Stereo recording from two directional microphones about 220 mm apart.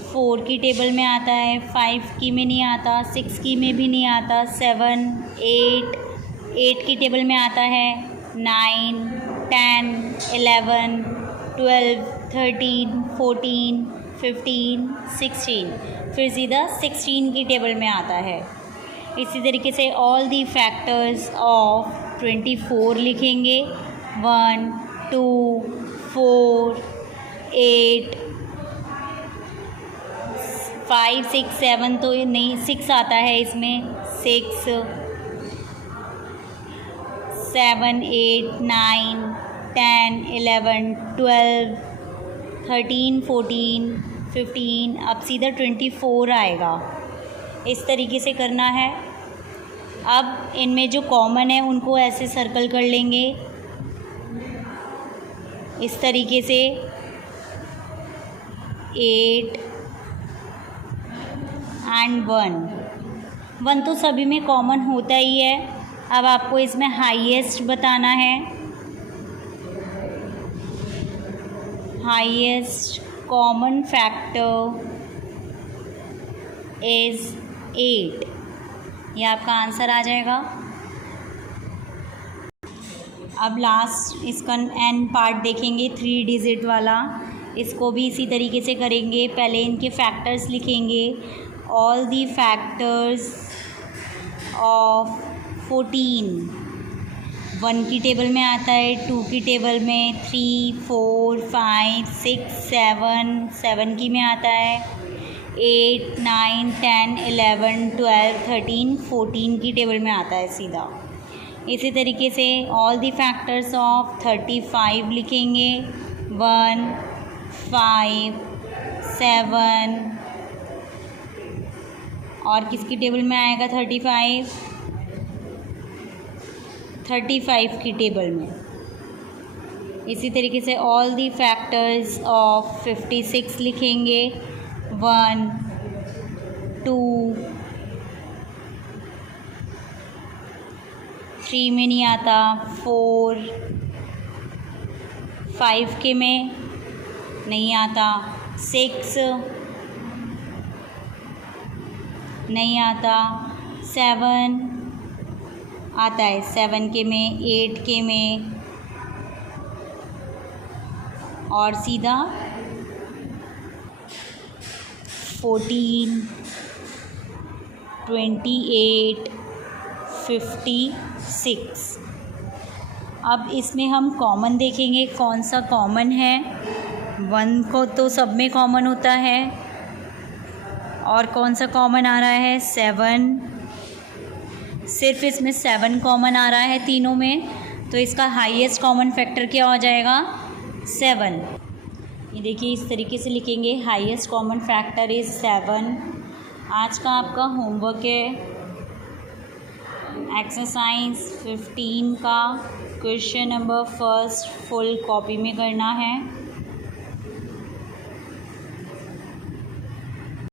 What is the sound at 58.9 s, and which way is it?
A woman's voice, 30° right (ahead or behind).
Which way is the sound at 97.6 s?
30° right (ahead or behind).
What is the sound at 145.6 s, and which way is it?
Speech, 30° right (ahead or behind).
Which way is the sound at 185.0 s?
45° right (ahead or behind).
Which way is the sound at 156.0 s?
30° right (ahead or behind).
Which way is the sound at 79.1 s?
30° right (ahead or behind).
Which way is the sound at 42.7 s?
30° right (ahead or behind).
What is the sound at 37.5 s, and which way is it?
A woman's voice, 25° right (ahead or behind).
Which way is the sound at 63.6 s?
25° right (ahead or behind).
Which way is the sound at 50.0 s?
25° right (ahead or behind).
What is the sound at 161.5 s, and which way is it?
Speech, 25° right (ahead or behind).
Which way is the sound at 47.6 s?
25° right (ahead or behind).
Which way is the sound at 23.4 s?
30° right (ahead or behind).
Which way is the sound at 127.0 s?
30° right (ahead or behind).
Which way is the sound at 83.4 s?
30° right (ahead or behind).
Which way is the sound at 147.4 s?
25° right (ahead or behind).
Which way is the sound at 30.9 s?
30° right (ahead or behind).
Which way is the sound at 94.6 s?
30° right (ahead or behind).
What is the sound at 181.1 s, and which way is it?
Speech, 55° right (ahead or behind).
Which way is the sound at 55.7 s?
30° right (ahead or behind).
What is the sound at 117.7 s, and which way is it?
A woman's voice, 30° right (ahead or behind).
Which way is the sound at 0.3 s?
30° right (ahead or behind).